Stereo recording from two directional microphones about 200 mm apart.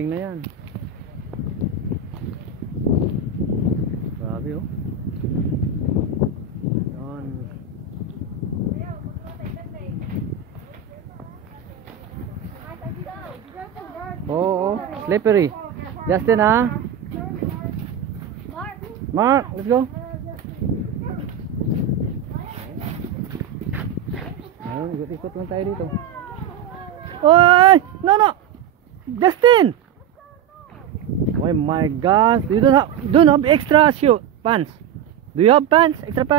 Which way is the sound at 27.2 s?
25° right (ahead or behind).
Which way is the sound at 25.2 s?
40° right (ahead or behind).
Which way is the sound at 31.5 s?
25° right (ahead or behind).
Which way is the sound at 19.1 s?
15° right (ahead or behind).